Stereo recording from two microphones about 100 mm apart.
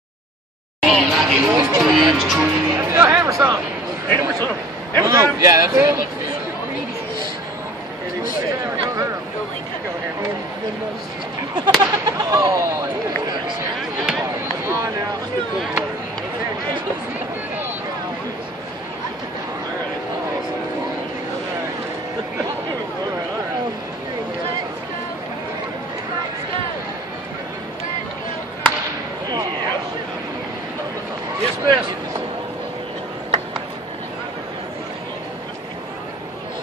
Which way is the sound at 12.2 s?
35° right (ahead or behind).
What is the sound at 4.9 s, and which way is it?
Speech, 30° right (ahead or behind).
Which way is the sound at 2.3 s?
25° right (ahead or behind).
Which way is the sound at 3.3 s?
30° right (ahead or behind).